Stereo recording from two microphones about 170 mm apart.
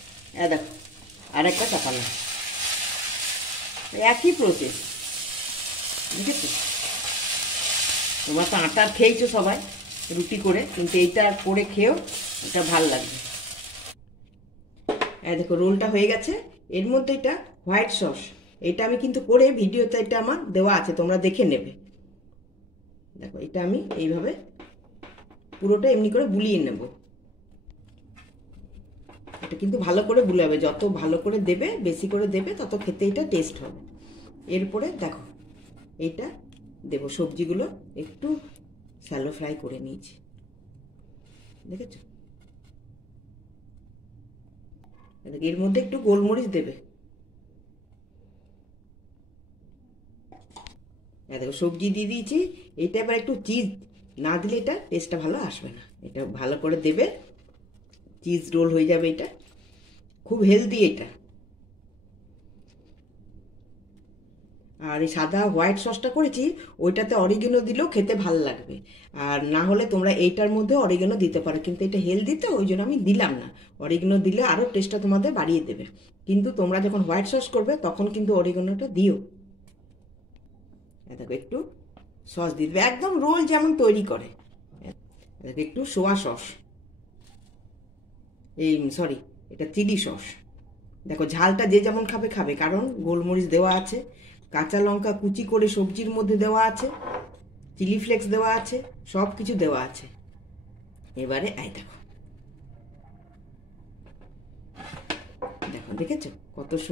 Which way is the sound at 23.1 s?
45° left (ahead or behind).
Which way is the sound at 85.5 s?
45° left (ahead or behind).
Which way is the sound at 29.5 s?
35° left (ahead or behind).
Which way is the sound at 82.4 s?
35° left (ahead or behind).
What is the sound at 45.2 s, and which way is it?
Speech, 45° left (ahead or behind).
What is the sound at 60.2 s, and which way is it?
Speech, 35° left (ahead or behind).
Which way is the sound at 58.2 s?
40° left (ahead or behind).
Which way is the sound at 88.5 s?
45° left (ahead or behind).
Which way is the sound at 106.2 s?
35° left (ahead or behind).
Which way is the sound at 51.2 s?
35° left (ahead or behind).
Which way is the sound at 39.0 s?
40° left (ahead or behind).